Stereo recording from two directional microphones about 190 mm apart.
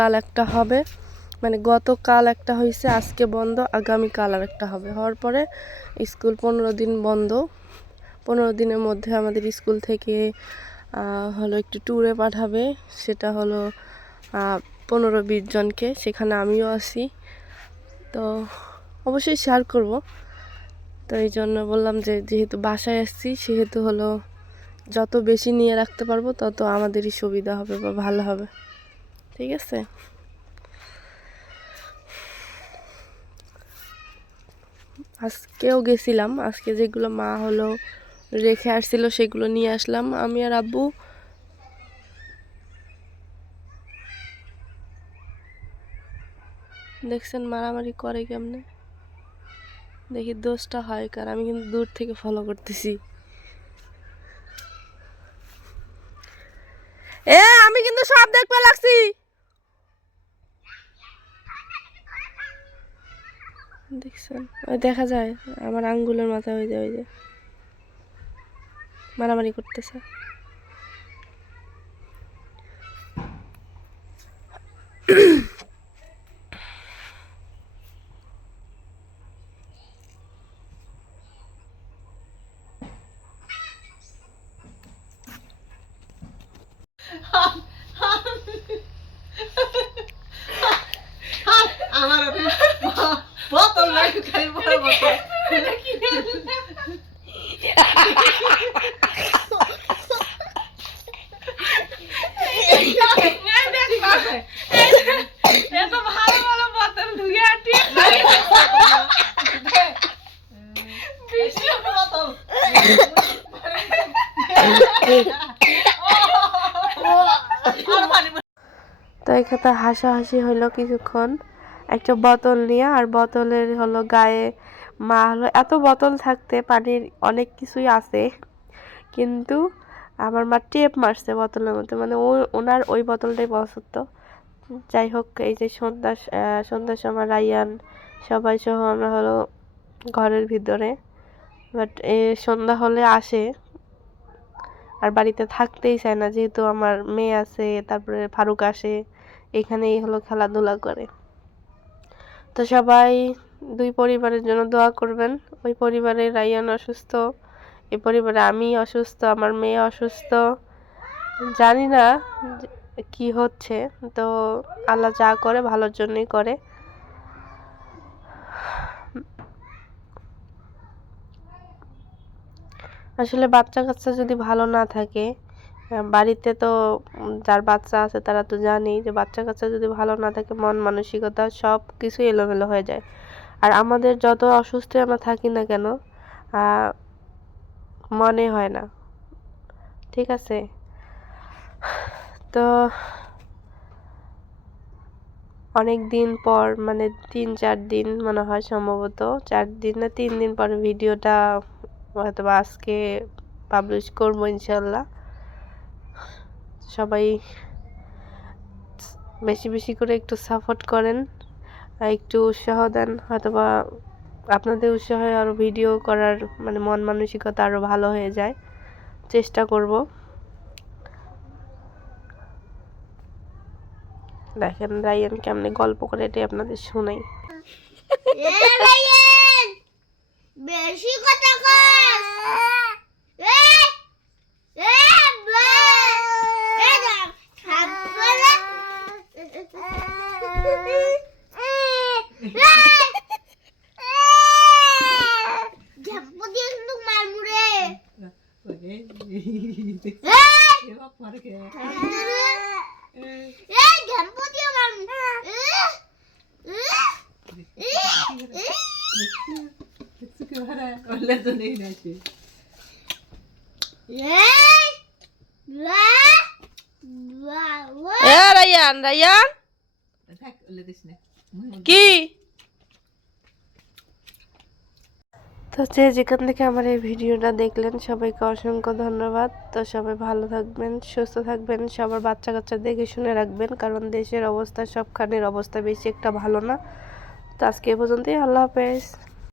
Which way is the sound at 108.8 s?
30° left (ahead or behind).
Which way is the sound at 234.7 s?
30° right (ahead or behind).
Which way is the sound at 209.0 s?
5° left (ahead or behind).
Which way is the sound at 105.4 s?
25° left (ahead or behind).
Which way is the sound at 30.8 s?
5° right (ahead or behind).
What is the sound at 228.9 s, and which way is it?
Child singing, 35° right (ahead or behind).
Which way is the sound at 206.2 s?
5° left (ahead or behind).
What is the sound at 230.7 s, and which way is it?
A child's voice, 35° right (ahead or behind).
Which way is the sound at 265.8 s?
25° right (ahead or behind).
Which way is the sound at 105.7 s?
Centre (ahead or behind).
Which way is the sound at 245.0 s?
Centre (ahead or behind).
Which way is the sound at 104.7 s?
25° left (ahead or behind).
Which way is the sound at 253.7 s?
15° right (ahead or behind).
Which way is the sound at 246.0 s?
15° right (ahead or behind).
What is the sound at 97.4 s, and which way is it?
Speech, 25° left (ahead or behind).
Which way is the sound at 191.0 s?
5° left (ahead or behind).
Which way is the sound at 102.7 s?
30° left (ahead or behind).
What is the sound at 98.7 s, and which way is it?
Cough, 25° left (ahead or behind).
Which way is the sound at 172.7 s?
5° left (ahead or behind).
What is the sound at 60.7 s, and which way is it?
Music, 5° right (ahead or behind).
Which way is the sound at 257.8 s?
15° right (ahead or behind).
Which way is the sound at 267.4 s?
30° right (ahead or behind).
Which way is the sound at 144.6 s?
5° left (ahead or behind).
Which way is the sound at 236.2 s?
Centre (ahead or behind).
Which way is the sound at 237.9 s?
Centre (ahead or behind).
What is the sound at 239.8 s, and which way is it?
Baby cry, 15° left (ahead or behind).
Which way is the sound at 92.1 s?
10° right (ahead or behind).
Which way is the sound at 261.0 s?
60° right (ahead or behind).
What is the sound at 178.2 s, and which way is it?
Speech, 5° left (ahead or behind).